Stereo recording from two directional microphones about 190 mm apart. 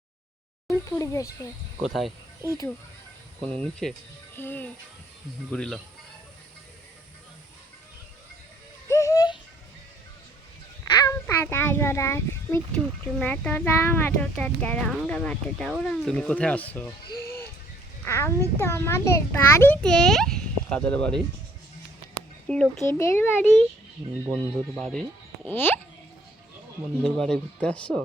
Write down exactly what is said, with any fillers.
ফুল ফুটে যাচ্ছে। কোথায়? এইটু। কোন নিচে? হ্যাঁ। গুড়িলা। আম পাতা জরা মিটু টমেটো টমেটো রঙ টমেটো রঙ। তুমি কোথায় আসছো? আমি তো আমাদের বাড়িতে। কাদের বাড়ি? লোকেদের বাড়ি। বন্ধুর বাড়ি। হ্যাঁ? বন্ধুর বাড়ি ঘুরতে আসছো?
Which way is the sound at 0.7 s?
15° left (ahead or behind).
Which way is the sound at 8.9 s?
15° left (ahead or behind).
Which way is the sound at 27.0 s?
5° left (ahead or behind).